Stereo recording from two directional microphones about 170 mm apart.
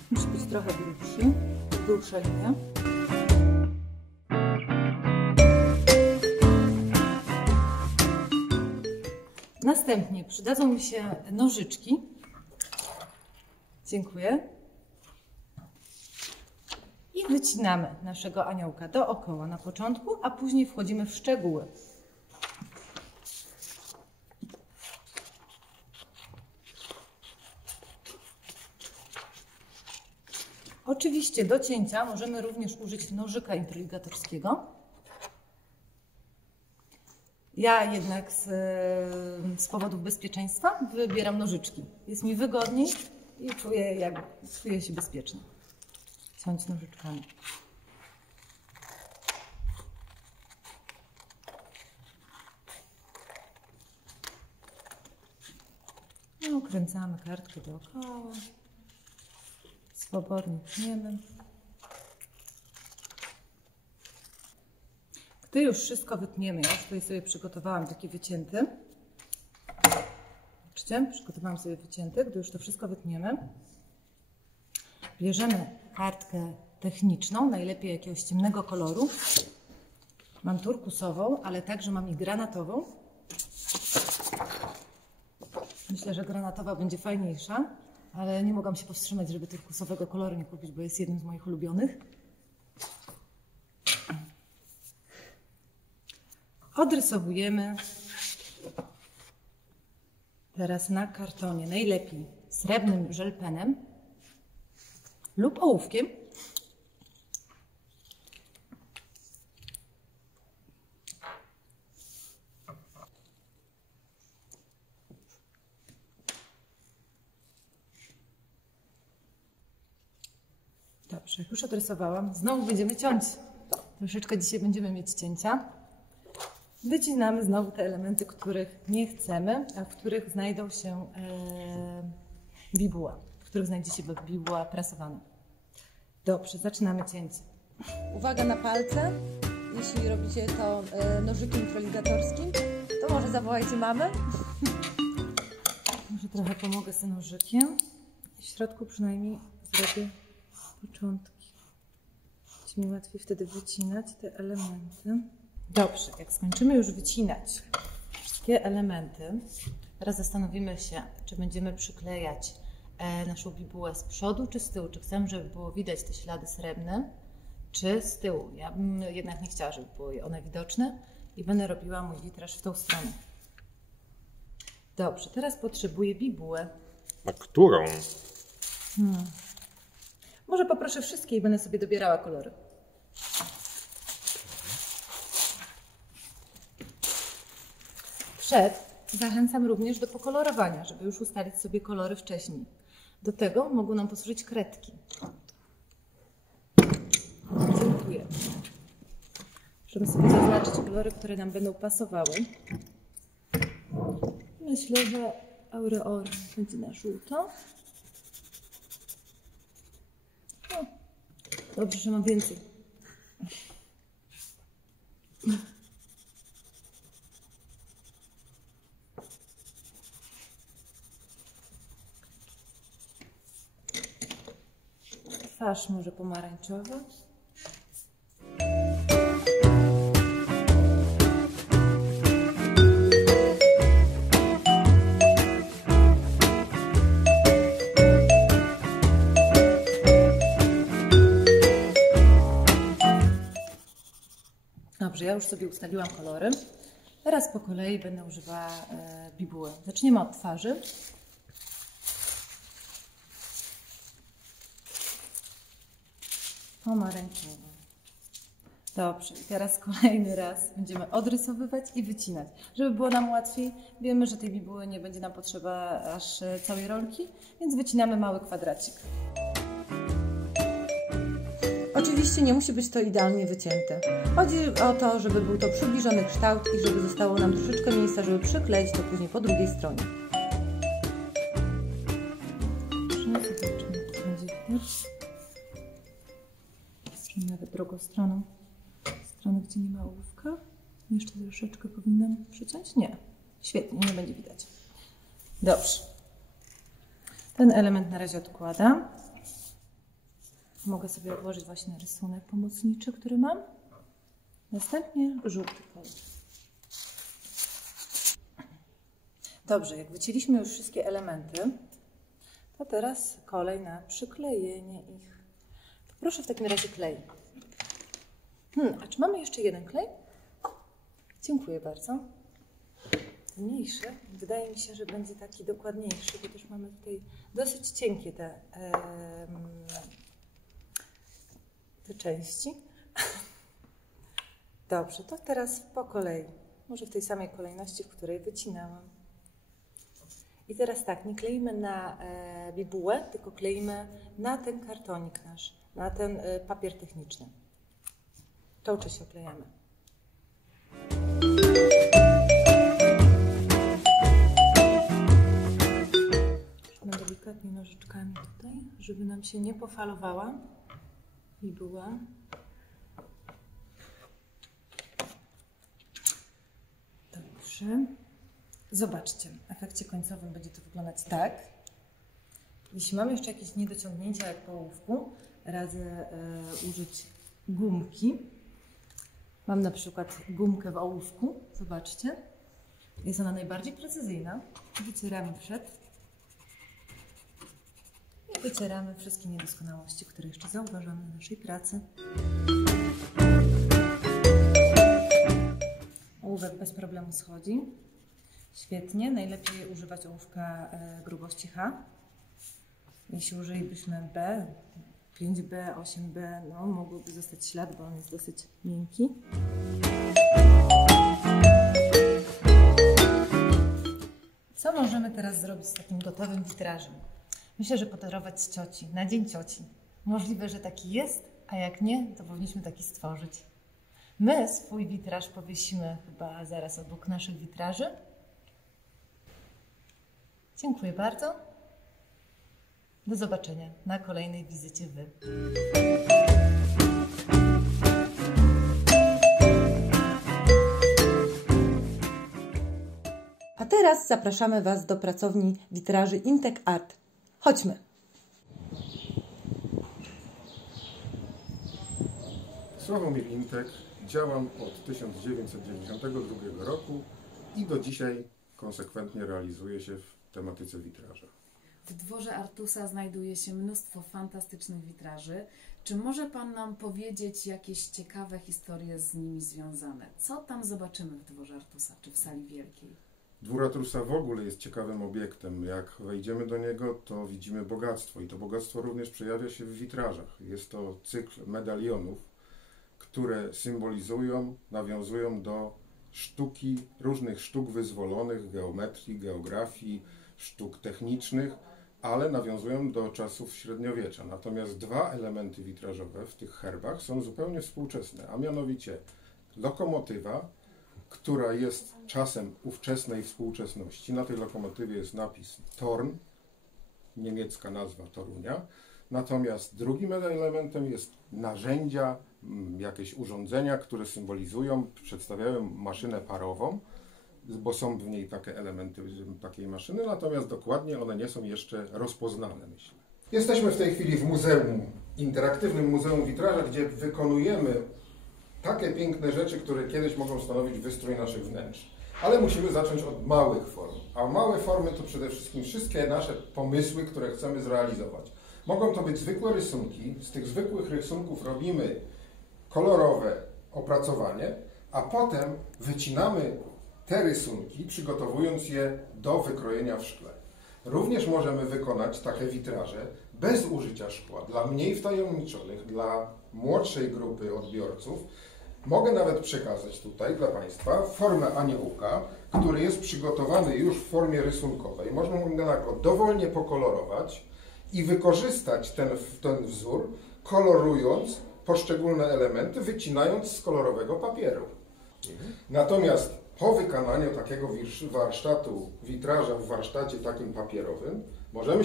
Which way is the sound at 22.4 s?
Centre (ahead or behind).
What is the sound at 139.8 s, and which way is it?
Music, 30° right (ahead or behind).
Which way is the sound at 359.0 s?
5° right (ahead or behind).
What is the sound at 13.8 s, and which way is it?
Speech, centre (ahead or behind).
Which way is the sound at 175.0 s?
Centre (ahead or behind).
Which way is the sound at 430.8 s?
Centre (ahead or behind).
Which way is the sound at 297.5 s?
Centre (ahead or behind).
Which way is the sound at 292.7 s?
Centre (ahead or behind).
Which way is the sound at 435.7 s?
Centre (ahead or behind).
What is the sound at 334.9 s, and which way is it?
A woman's voice, centre (ahead or behind).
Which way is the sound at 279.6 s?
15° right (ahead or behind).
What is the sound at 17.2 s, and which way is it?
Speech, centre (ahead or behind).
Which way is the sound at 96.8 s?
Centre (ahead or behind).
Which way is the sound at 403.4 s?
5° right (ahead or behind).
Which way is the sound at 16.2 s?
Centre (ahead or behind).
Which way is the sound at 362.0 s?
5° right (ahead or behind).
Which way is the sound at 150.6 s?
5° right (ahead or behind).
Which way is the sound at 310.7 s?
5° right (ahead or behind).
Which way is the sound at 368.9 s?
5° left (ahead or behind).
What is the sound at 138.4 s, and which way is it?
Music, 25° right (ahead or behind).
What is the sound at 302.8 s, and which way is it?
A woman's voice, 5° right (ahead or behind).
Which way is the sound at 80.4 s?
5° right (ahead or behind).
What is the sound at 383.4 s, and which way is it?
A woman's voice, centre (ahead or behind).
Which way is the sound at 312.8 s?
Centre (ahead or behind).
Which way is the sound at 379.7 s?
5° right (ahead or behind).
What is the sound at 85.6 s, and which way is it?
A man's voice, 5° right (ahead or behind).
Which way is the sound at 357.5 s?
5° left (ahead or behind).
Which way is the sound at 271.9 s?
20° right (ahead or behind).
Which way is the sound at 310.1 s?
20° right (ahead or behind).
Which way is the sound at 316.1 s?
Centre (ahead or behind).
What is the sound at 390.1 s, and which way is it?
A woman's voice, centre (ahead or behind).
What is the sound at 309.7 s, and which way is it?
A woman's voice, centre (ahead or behind).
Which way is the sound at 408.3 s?
25° left (ahead or behind).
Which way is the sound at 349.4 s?
5° right (ahead or behind).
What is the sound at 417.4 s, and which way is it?
Speech, centre (ahead or behind).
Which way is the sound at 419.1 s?
Centre (ahead or behind).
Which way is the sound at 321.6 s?
5° right (ahead or behind).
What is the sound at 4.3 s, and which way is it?
Music, centre (ahead or behind).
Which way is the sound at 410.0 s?
Centre (ahead or behind).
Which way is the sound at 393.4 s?
Centre (ahead or behind).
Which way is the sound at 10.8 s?
Centre (ahead or behind).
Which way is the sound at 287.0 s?
Centre (ahead or behind).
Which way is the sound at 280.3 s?
Centre (ahead or behind).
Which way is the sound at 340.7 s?
5° left (ahead or behind).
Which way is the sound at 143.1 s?
15° right (ahead or behind).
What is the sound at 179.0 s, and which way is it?
Speech, centre (ahead or behind).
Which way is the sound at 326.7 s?
10° right (ahead or behind).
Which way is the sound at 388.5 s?
5° left (ahead or behind).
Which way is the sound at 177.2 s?
Centre (ahead or behind).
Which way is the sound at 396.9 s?
5° right (ahead or behind).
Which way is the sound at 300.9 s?
Centre (ahead or behind).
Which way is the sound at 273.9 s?
Centre (ahead or behind).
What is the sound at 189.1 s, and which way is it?
Speech, centre (ahead or behind).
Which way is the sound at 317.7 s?
55° right (ahead or behind).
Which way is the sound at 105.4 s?
5° right (ahead or behind).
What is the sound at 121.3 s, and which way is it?
Speech, centre (ahead or behind).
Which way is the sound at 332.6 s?
Centre (ahead or behind).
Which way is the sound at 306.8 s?
20° right (ahead or behind).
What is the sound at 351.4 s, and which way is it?
Music, centre (ahead or behind).